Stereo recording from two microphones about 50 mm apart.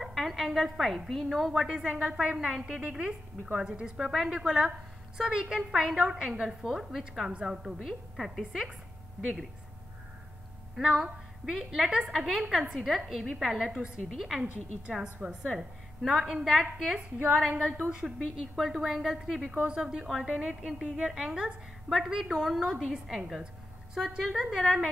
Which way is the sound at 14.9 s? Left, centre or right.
Centre.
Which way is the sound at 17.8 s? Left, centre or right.
Centre.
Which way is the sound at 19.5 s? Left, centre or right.
Right.